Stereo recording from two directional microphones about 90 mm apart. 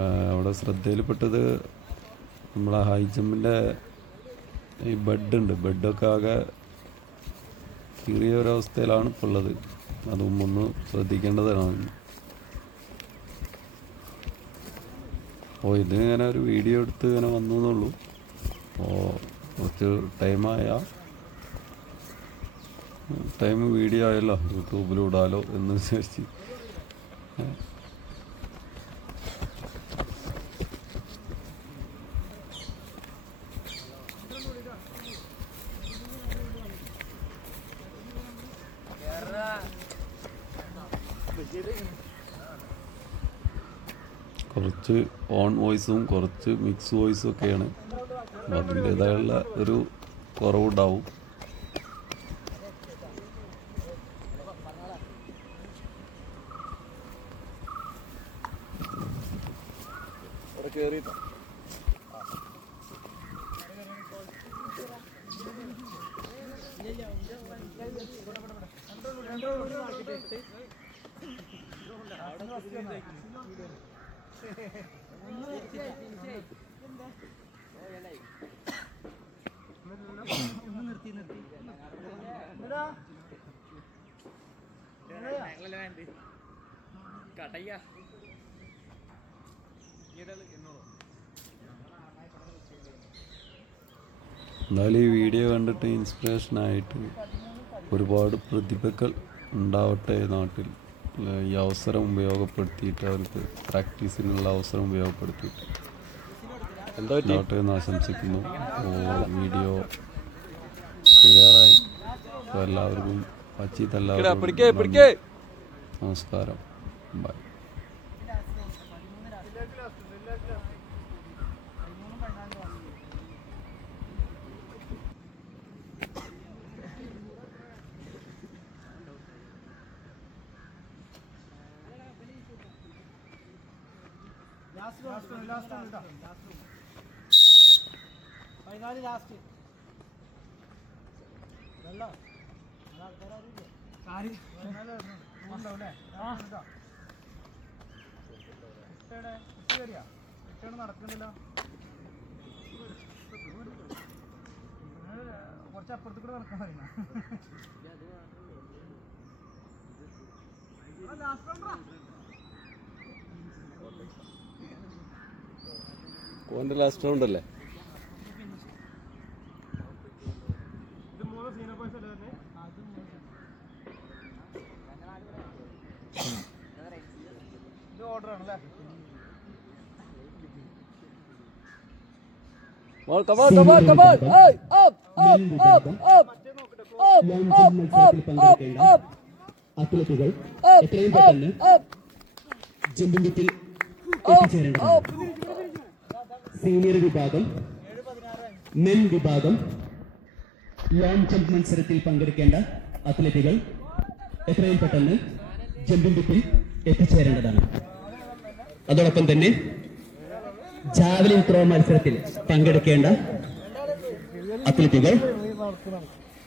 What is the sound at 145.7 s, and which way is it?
Speech, 10° left (ahead or behind).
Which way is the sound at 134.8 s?
5° left (ahead or behind).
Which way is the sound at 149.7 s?
90° left.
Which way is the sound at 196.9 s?
15° left (ahead or behind).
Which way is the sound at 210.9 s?
Centre (ahead or behind).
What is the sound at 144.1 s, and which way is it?
Speech, 10° left (ahead or behind).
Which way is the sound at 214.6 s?
Centre (ahead or behind).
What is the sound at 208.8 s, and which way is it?
A man's voice, 5° left (ahead or behind).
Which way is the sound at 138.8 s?
5° left (ahead or behind).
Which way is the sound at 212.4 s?
Centre (ahead or behind).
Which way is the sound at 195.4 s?
25° left (ahead or behind).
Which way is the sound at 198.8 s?
Centre (ahead or behind).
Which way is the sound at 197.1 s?
5° left (ahead or behind).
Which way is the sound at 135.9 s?
20° left (ahead or behind).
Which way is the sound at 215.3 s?
Centre (ahead or behind).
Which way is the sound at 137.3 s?
Centre (ahead or behind).